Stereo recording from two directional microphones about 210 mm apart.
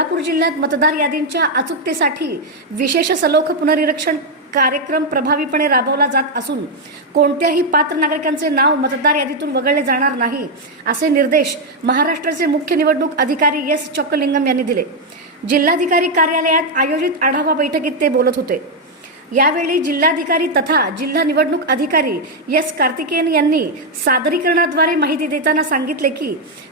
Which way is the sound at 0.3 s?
50° right (ahead or behind).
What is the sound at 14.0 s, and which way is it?
A woman's voice, 45° right (ahead or behind).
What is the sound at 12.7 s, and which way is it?
A woman's voice, 45° right (ahead or behind).